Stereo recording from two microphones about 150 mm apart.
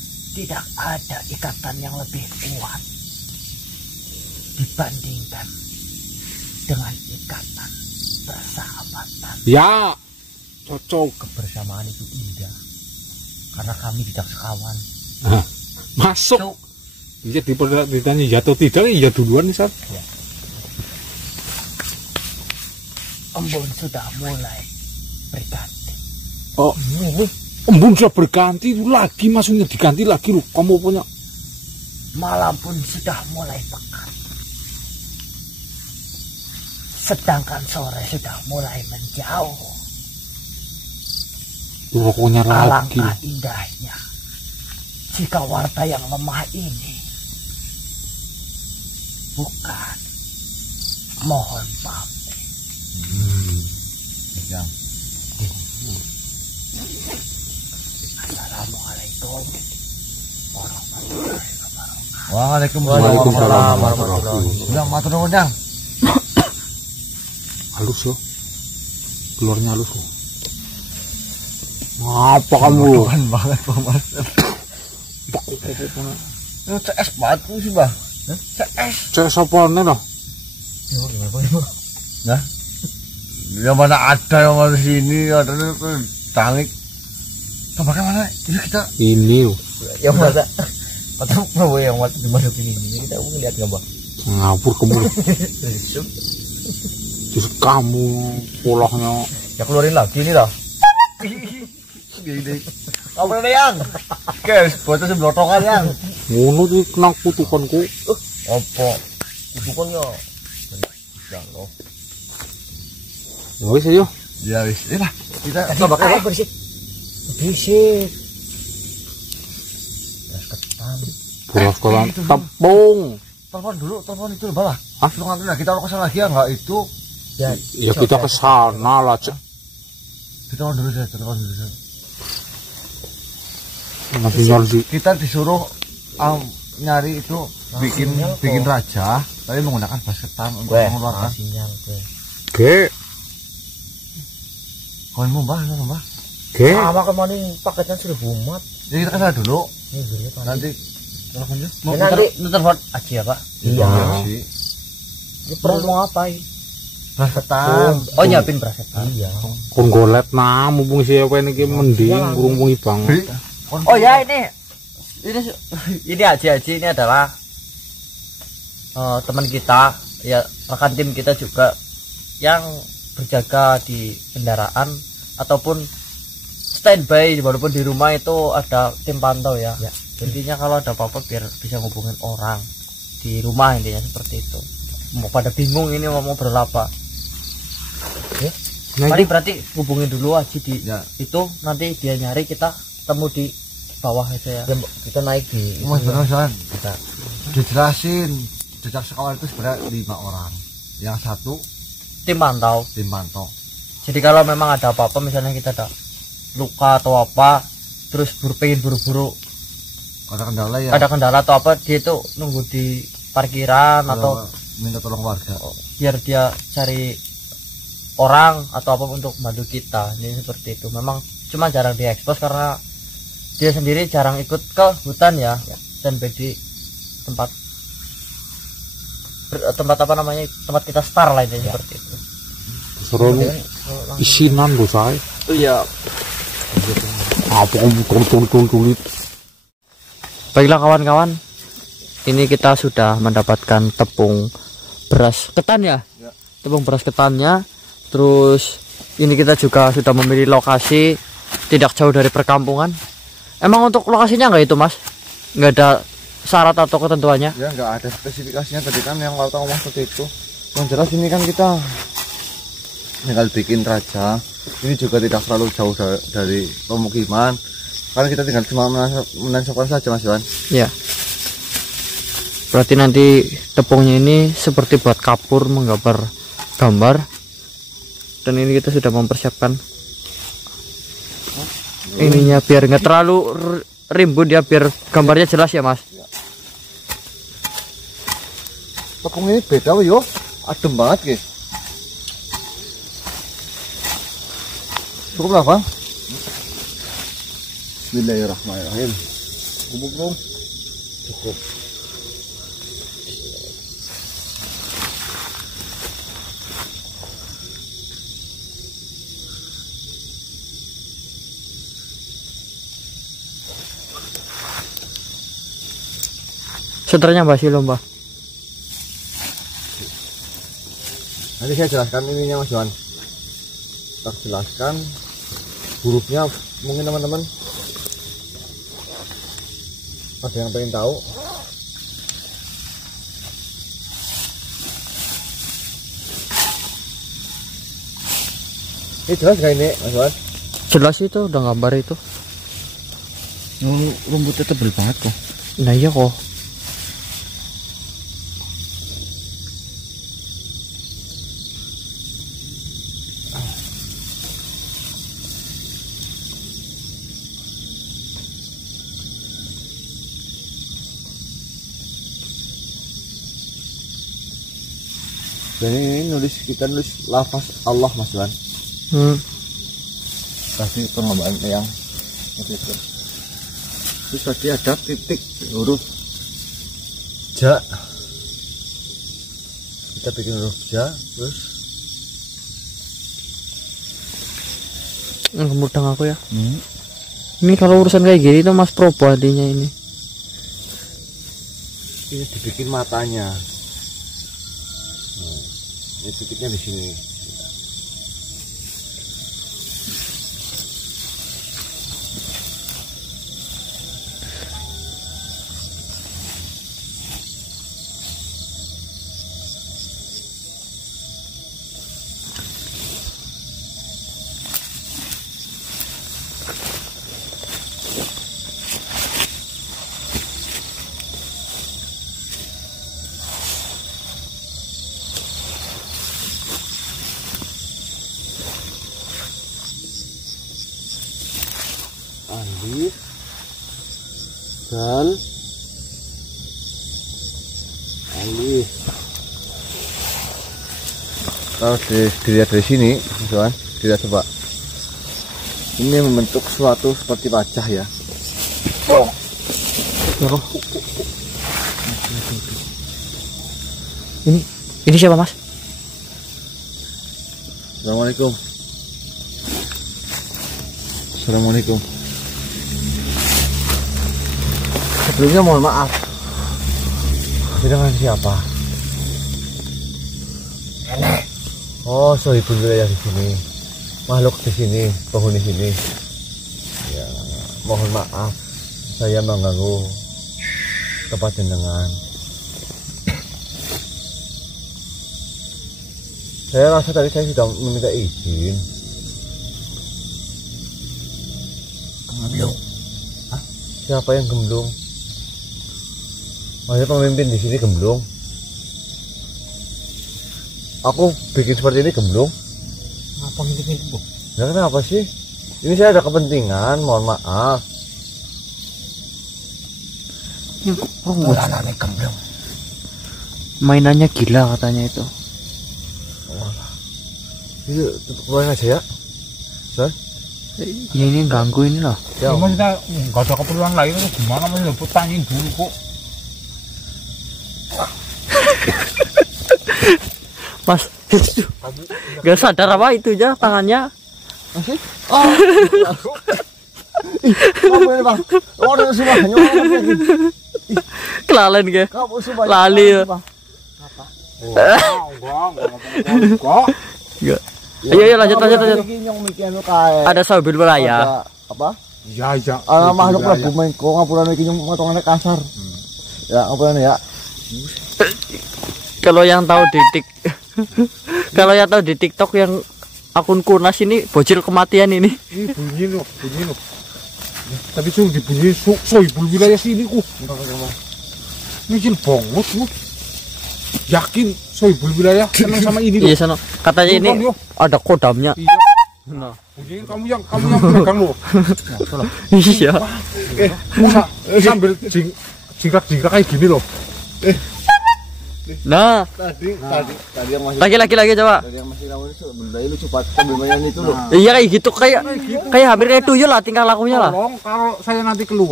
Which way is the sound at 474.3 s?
15° left (ahead or behind).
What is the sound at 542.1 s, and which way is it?
Speech, 20° right (ahead or behind).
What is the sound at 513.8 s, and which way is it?
Speech, 5° left (ahead or behind).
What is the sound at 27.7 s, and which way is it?
Speech, 45° right (ahead or behind).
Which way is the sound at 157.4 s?
10° right (ahead or behind).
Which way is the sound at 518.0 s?
25° left (ahead or behind).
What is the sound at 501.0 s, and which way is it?
Speech, 25° left (ahead or behind).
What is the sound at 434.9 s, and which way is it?
Cricket, 20° left (ahead or behind).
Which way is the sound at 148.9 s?
10° right (ahead or behind).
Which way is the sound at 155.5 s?
25° right (ahead or behind).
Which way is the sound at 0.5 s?
15° left (ahead or behind).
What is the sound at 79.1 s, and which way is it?
Speech, 25° right (ahead or behind).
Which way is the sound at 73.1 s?
Centre (ahead or behind).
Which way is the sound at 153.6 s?
20° right (ahead or behind).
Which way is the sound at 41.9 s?
30° right (ahead or behind).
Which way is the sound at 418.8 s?
55° right (ahead or behind).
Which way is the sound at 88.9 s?
25° right (ahead or behind).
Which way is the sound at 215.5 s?
5° left (ahead or behind).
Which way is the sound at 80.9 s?
25° right (ahead or behind).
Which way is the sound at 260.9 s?
5° left (ahead or behind).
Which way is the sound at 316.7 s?
10° right (ahead or behind).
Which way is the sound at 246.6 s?
45° left (ahead or behind).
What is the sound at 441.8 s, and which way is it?
Speech, centre (ahead or behind).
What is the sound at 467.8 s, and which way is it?
Speech, 10° left (ahead or behind).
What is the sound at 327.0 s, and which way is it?
Speech, 20° left (ahead or behind).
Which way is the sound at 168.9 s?
15° left (ahead or behind).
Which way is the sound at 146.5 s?
20° right (ahead or behind).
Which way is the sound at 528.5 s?
5° left (ahead or behind).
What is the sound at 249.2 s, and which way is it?
Speech, 20° left (ahead or behind).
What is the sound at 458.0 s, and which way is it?
Speech, 90° left.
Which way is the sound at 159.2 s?
25° right (ahead or behind).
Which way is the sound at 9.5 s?
50° right (ahead or behind).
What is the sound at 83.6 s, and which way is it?
Speech, 5° right (ahead or behind).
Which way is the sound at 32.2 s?
15° left (ahead or behind).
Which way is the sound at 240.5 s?
5° left (ahead or behind).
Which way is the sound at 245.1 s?
30° left (ahead or behind).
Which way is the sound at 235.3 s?
15° left (ahead or behind).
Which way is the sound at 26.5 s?
30° right (ahead or behind).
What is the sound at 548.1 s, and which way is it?
Speech, 10° right (ahead or behind).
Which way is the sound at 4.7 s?
10° left (ahead or behind).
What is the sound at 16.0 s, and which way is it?
Speech, 50° right (ahead or behind).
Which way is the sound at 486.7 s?
15° left (ahead or behind).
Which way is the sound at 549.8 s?
25° right (ahead or behind).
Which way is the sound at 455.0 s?
Centre (ahead or behind).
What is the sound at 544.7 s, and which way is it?
Speech, 5° right (ahead or behind).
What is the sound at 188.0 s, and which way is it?
Wild animals, 20° right (ahead or behind).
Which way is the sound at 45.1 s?
10° left (ahead or behind).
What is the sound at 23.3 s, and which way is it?
Speech, 5° left (ahead or behind).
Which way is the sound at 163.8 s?
15° left (ahead or behind).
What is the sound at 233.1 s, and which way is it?
Speech, 25° right (ahead or behind).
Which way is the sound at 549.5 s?
40° right (ahead or behind).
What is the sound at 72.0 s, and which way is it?
Speech, 25° right (ahead or behind).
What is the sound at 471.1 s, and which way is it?
Wild animals, 20° right (ahead or behind).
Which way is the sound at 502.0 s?
10° left (ahead or behind).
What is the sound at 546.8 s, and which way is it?
Cricket, 5° right (ahead or behind).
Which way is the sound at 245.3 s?
55° left (ahead or behind).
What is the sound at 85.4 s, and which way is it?
Cricket, 10° right (ahead or behind).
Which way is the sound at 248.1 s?
35° left (ahead or behind).